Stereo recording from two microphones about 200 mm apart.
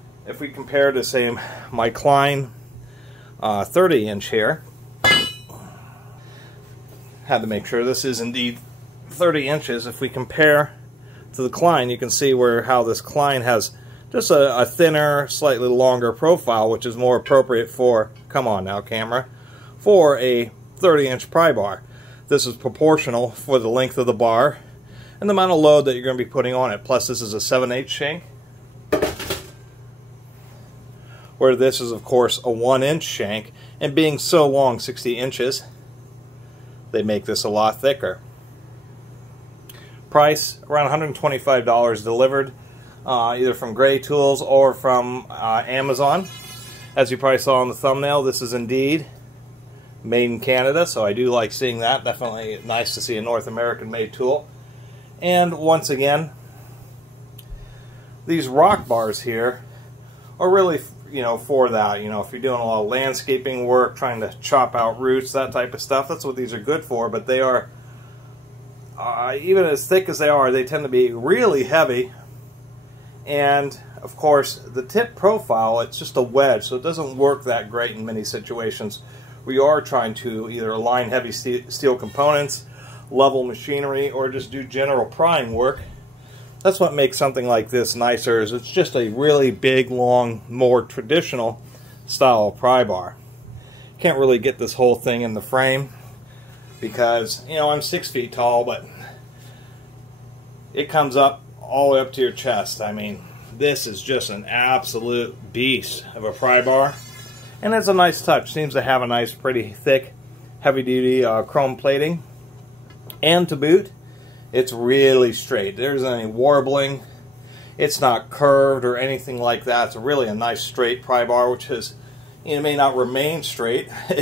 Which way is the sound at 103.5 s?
35° left (ahead or behind).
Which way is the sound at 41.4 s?
15° right (ahead or behind).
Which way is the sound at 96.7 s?
15° left (ahead or behind).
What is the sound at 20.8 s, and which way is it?
Speech, 10° right (ahead or behind).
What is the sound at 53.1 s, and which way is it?
Speech, 5° left (ahead or behind).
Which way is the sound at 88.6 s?
25° left (ahead or behind).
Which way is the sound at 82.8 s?
10° right (ahead or behind).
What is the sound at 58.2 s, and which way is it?
Speech, 10° right (ahead or behind).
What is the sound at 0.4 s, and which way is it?
Speech, 15° right (ahead or behind).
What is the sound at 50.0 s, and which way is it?
Speech, 15° right (ahead or behind).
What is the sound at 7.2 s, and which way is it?
Speech, 15° right (ahead or behind).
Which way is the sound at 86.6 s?
20° right (ahead or behind).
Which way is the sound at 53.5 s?
15° right (ahead or behind).